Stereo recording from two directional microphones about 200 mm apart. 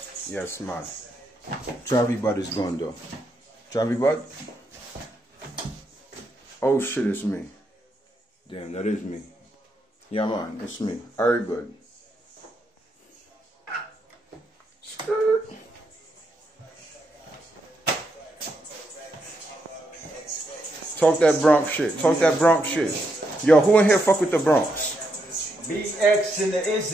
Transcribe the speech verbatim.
Yes, man. Travi Bud is gone though. Travi Bud? Oh shit, it's me. Damn, that is me. Yeah, man, it's me. Very good. Skirt. Talk that Bronx shit. Talk that Bronx shit. Yo, who in here fuck with the Bronx? B X in the Izzy.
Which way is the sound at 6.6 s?
10° left (ahead or behind).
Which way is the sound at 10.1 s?
25° left (ahead or behind).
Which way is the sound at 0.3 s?
10° left (ahead or behind).